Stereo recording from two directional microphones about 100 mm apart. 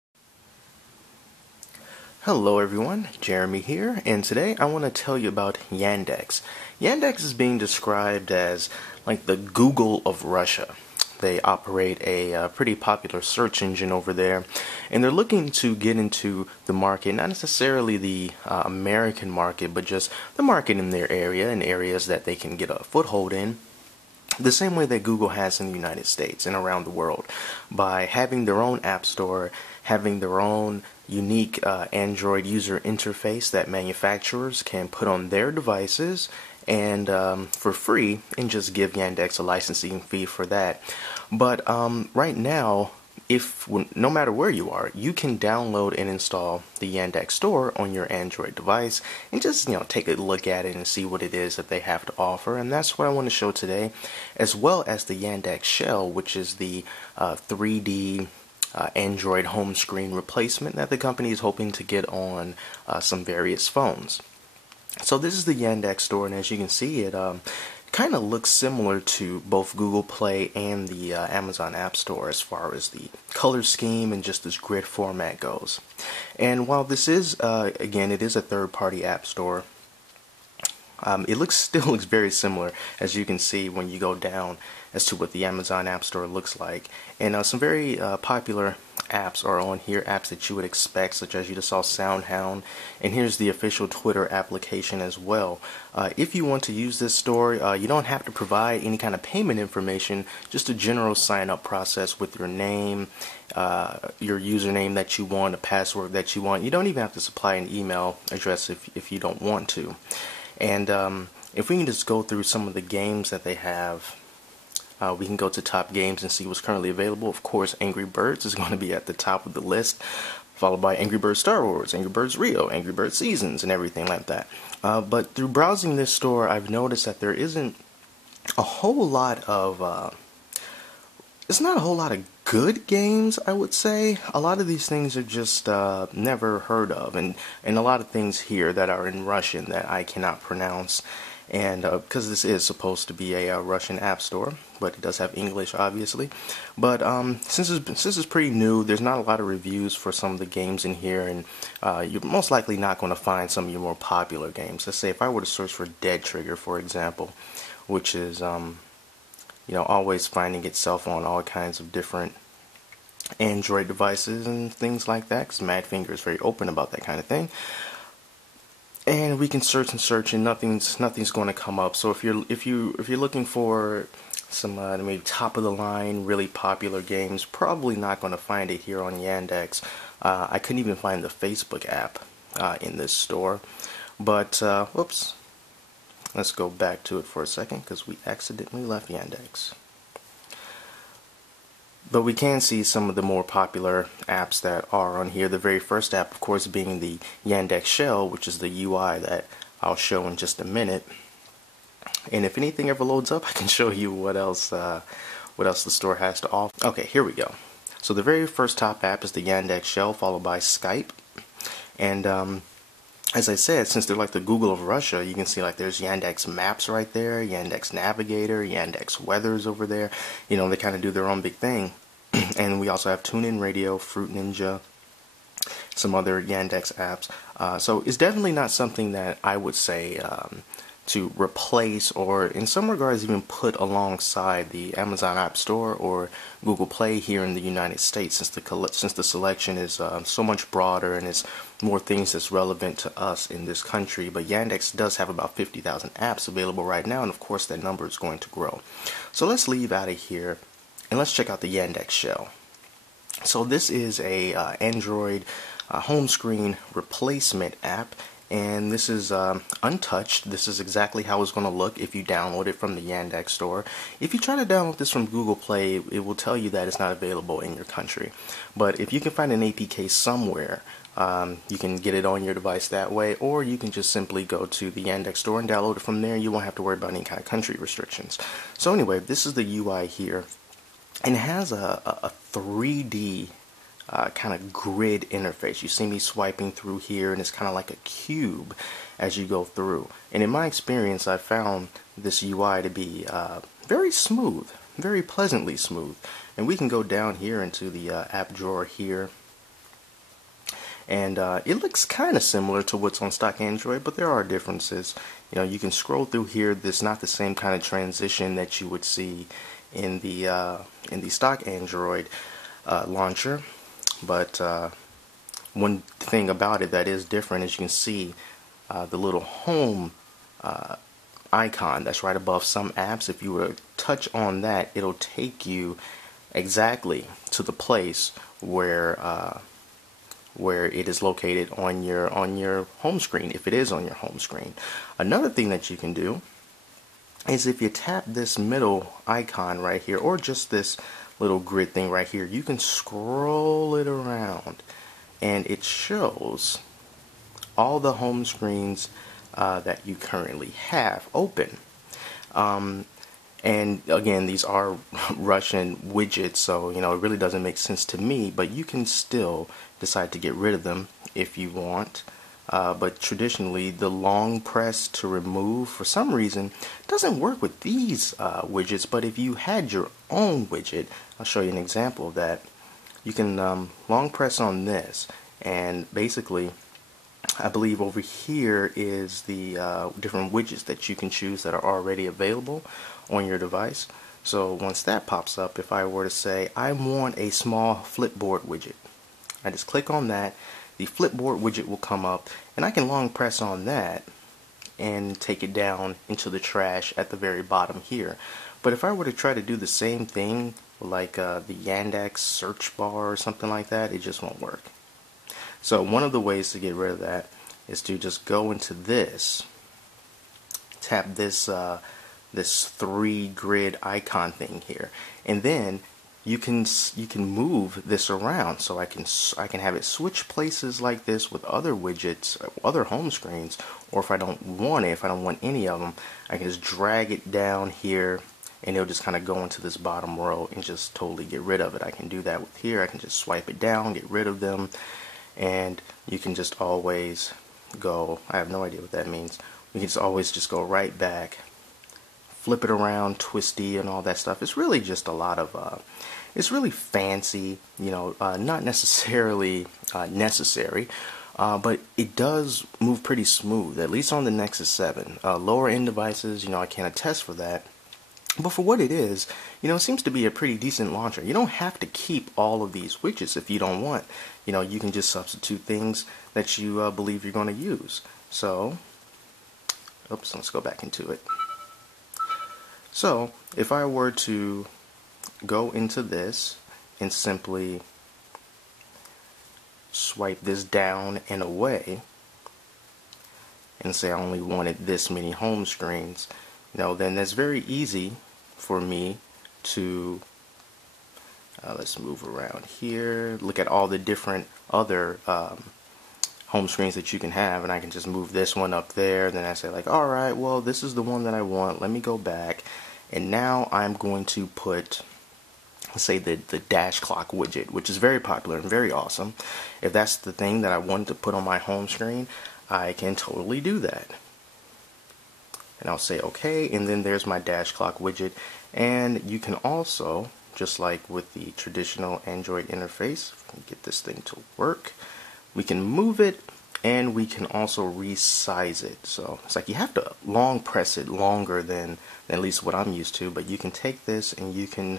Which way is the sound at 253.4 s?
25° left (ahead or behind).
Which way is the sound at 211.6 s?
30° left (ahead or behind).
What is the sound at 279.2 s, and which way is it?
Speech, 30° left (ahead or behind).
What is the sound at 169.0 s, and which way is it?
Speech, 30° left (ahead or behind).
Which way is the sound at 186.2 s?
30° left (ahead or behind).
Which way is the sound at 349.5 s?
30° left (ahead or behind).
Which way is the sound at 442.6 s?
30° left (ahead or behind).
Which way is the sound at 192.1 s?
25° left (ahead or behind).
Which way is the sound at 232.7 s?
35° left (ahead or behind).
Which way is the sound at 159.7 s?
30° left (ahead or behind).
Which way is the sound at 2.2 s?
15° left (ahead or behind).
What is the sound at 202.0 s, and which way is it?
Speech, 25° left (ahead or behind).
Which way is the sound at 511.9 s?
20° left (ahead or behind).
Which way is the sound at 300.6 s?
25° left (ahead or behind).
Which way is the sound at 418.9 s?
25° left (ahead or behind).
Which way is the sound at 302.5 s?
20° left (ahead or behind).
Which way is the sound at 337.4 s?
30° left (ahead or behind).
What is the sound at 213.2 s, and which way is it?
Speech, 25° left (ahead or behind).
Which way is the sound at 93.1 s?
20° left (ahead or behind).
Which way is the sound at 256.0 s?
25° left (ahead or behind).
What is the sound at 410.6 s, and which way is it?
Speech, 30° left (ahead or behind).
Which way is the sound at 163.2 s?
25° left (ahead or behind).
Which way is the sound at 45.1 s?
15° left (ahead or behind).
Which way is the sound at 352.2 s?
30° left (ahead or behind).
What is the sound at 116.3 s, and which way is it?
Speech, 25° left (ahead or behind).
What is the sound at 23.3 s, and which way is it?
Speech, 20° left (ahead or behind).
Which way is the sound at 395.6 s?
25° left (ahead or behind).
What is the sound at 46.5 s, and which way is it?
Speech, 20° left (ahead or behind).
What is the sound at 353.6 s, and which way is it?
Speech, 30° left (ahead or behind).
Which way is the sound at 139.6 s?
25° left (ahead or behind).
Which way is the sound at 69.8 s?
20° left (ahead or behind).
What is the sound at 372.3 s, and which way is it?
Speech, 30° left (ahead or behind).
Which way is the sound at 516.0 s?
25° left (ahead or behind).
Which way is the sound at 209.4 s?
30° left (ahead or behind).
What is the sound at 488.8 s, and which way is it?
Speech, 30° left (ahead or behind).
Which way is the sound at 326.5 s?
25° left (ahead or behind).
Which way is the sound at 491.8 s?
30° left (ahead or behind).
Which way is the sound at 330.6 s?
30° left (ahead or behind).